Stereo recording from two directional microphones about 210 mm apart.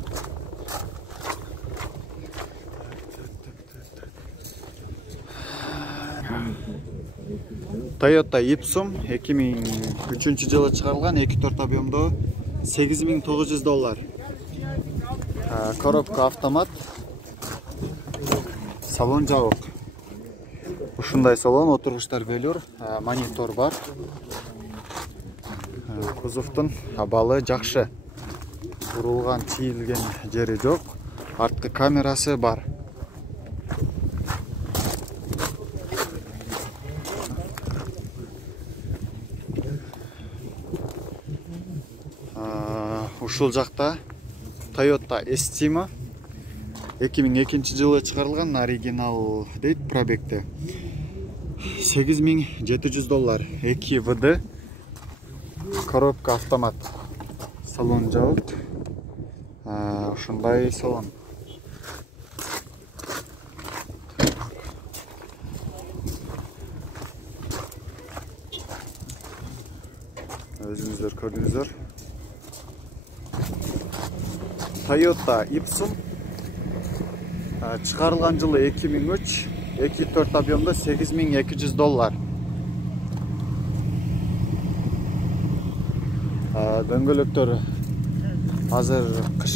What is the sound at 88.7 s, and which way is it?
Speech, 15° left (ahead or behind).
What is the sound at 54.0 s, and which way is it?
Speech, 15° right (ahead or behind).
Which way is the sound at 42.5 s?
Centre (ahead or behind).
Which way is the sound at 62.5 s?
Centre (ahead or behind).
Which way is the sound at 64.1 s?
20° right (ahead or behind).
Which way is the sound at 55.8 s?
15° left (ahead or behind).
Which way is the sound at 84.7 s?
35° right (ahead or behind).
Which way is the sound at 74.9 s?
15° left (ahead or behind).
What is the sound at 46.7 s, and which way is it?
Speech, 20° right (ahead or behind).